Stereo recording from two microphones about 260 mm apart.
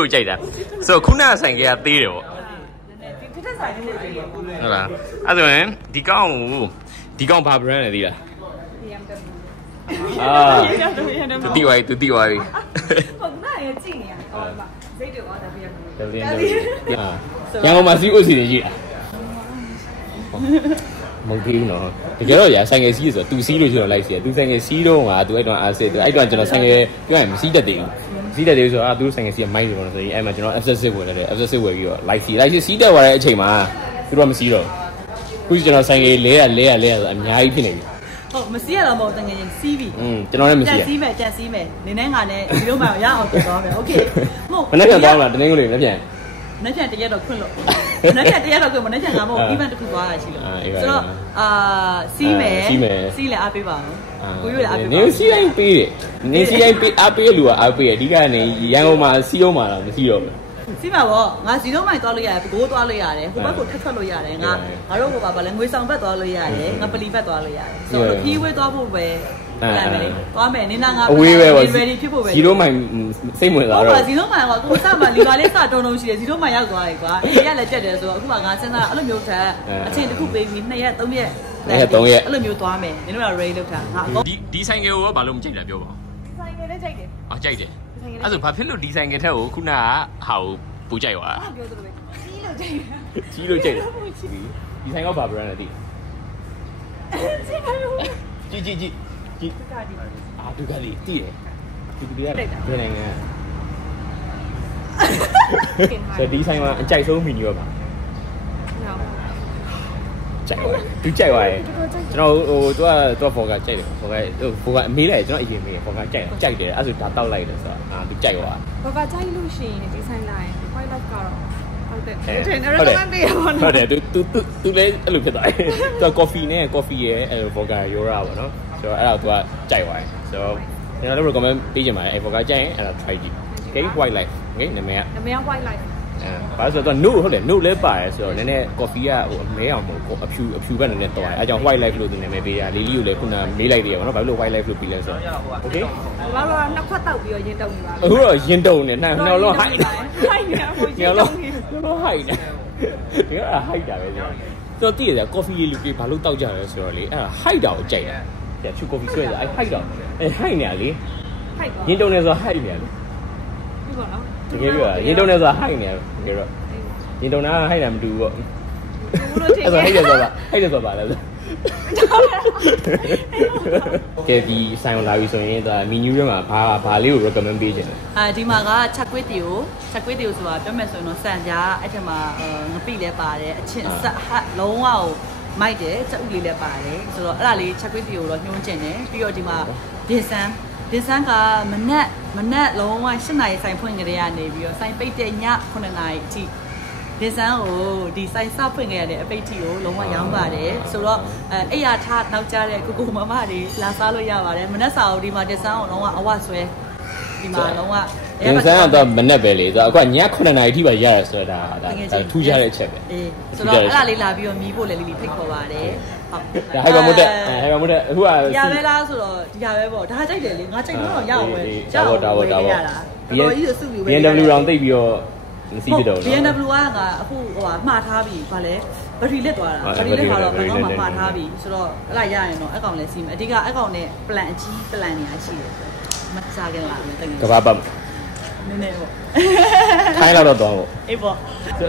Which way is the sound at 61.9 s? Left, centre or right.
Centre.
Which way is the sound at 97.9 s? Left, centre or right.
Left.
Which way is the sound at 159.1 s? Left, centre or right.
Centre.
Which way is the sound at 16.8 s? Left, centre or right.
Centre.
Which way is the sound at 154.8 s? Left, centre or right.
Centre.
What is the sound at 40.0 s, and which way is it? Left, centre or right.
Speech, centre.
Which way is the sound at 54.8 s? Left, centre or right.
Centre.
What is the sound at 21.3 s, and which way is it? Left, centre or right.
Speech, centre.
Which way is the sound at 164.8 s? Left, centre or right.
Centre.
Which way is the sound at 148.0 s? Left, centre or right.
Centre.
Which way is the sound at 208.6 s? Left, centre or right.
Centre.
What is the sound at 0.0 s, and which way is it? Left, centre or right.
Speech, centre.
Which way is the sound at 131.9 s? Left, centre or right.
Centre.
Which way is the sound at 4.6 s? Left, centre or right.
Centre.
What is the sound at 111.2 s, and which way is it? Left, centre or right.
Speech, centre.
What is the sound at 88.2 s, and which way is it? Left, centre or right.
Speech, centre.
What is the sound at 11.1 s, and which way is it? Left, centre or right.
Speech, centre.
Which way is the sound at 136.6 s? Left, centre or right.
Centre.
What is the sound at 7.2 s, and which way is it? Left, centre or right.
A man's voice, left.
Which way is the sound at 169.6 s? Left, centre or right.
Centre.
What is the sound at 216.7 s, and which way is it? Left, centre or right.
A man's voice, centre.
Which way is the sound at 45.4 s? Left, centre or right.
Centre.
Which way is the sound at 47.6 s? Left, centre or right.
Centre.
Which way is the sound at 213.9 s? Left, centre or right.
Centre.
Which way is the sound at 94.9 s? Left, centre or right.
Centre.